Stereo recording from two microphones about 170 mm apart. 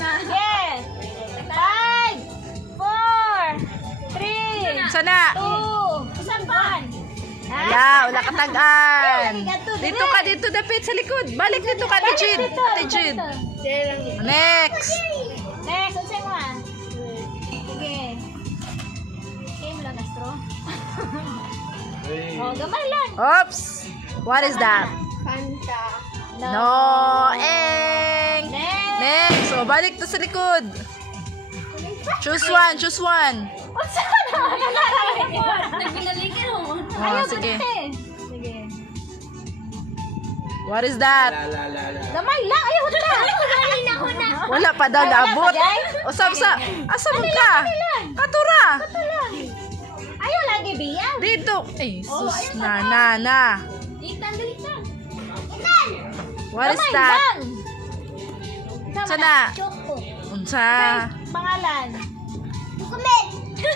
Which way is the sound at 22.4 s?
Centre (ahead or behind).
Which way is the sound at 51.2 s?
25° left (ahead or behind).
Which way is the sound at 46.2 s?
20° left (ahead or behind).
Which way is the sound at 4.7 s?
25° left (ahead or behind).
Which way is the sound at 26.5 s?
20° left (ahead or behind).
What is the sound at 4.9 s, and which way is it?
Music, 10° left (ahead or behind).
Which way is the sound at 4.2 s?
5° left (ahead or behind).